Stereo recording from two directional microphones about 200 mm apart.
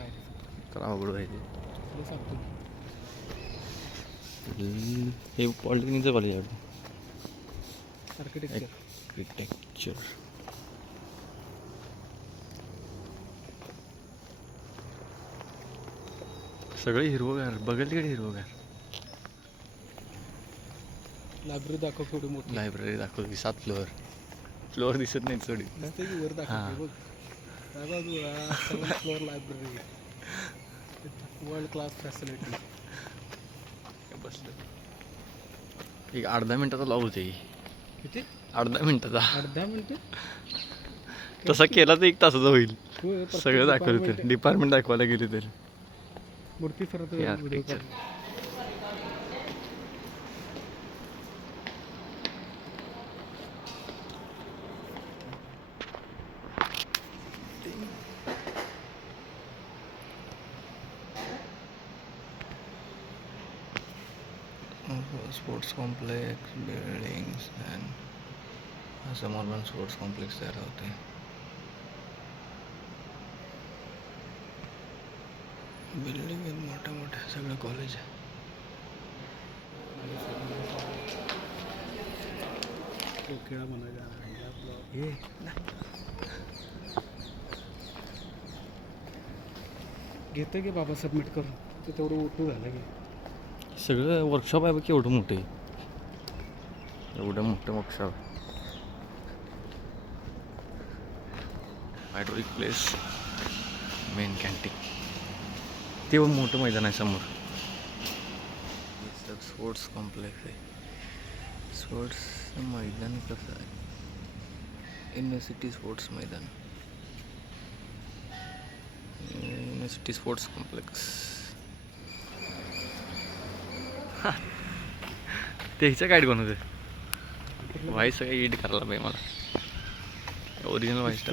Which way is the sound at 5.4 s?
35° left (ahead or behind).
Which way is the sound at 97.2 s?
20° left (ahead or behind).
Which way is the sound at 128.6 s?
25° left (ahead or behind).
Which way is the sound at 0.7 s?
15° left (ahead or behind).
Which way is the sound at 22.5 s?
Centre (ahead or behind).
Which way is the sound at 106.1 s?
15° left (ahead or behind).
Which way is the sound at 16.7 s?
5° left (ahead or behind).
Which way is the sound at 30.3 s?
Centre (ahead or behind).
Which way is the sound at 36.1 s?
10° right (ahead or behind).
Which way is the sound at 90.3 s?
50° left (ahead or behind).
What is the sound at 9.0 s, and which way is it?
Speech, 30° left (ahead or behind).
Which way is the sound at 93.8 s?
35° left (ahead or behind).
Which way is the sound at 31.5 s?
20° left (ahead or behind).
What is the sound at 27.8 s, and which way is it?
Speech, 20° left (ahead or behind).